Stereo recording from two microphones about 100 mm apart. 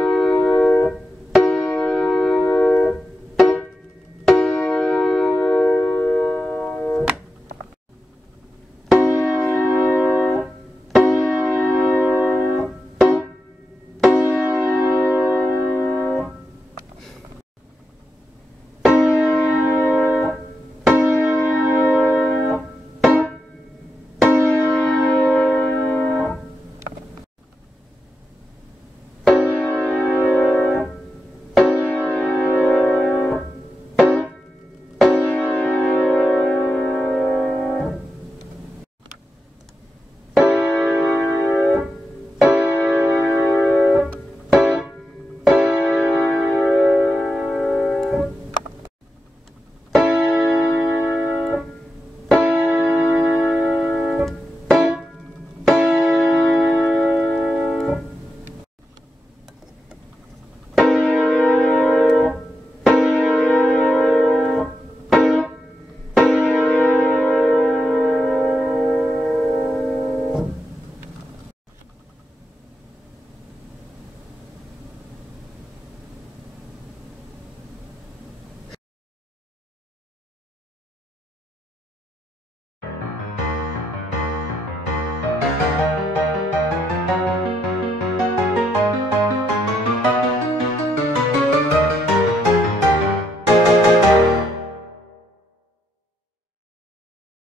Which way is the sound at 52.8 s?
5° right (ahead or behind).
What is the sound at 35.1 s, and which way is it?
Music, 15° left (ahead or behind).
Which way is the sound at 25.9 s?
20° left (ahead or behind).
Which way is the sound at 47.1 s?
5° left (ahead or behind).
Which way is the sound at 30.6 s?
Centre (ahead or behind).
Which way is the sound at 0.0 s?
Centre (ahead or behind).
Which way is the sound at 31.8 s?
20° left (ahead or behind).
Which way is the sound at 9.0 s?
30° left (ahead or behind).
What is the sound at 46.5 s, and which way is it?
Music, 5° left (ahead or behind).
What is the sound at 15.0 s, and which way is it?
Music, 35° left (ahead or behind).